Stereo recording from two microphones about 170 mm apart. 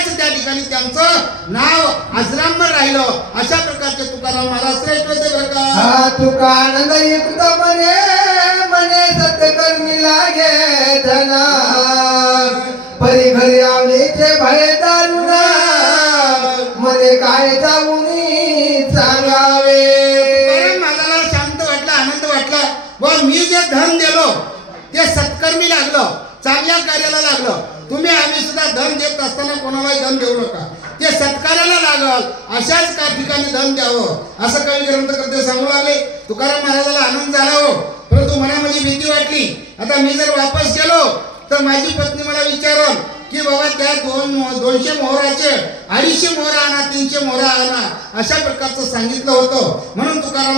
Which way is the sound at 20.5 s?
20° left (ahead or behind).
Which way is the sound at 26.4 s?
20° left (ahead or behind).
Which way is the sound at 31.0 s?
20° left (ahead or behind).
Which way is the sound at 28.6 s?
20° left (ahead or behind).